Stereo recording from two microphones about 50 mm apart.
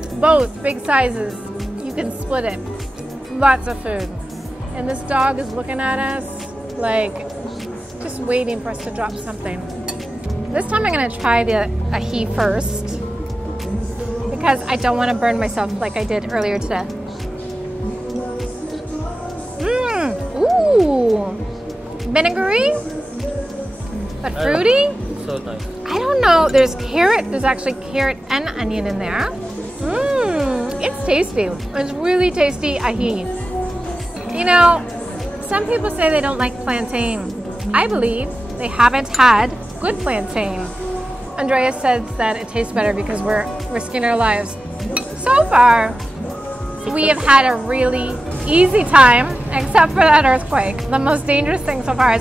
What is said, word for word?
Both big sizes. You can split it. Lots of food. And this dog is looking at us like just waiting for us to drop something. This time I'm gonna try the ahi first because I don't want to burn myself like I did earlier today. Mmm, ooh, vinegary, but fruity. So nice. I don't know. There's carrot. There's actually carrot and onion in there. Mmm, it's tasty. It's really tasty ahi. You know, some people say they don't like plantain. I believe they haven't had good plantain. Andrea says that it tastes better because we're risking our lives. So far, we have had a really easy time, except for that earthquake. The most dangerous thing so far is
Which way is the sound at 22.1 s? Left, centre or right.
Centre.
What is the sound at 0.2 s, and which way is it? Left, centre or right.
Speech, right.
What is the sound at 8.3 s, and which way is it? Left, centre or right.
Speech, right.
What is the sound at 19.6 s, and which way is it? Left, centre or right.
Music, centre.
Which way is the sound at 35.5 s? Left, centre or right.
Right.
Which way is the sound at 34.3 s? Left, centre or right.
Right.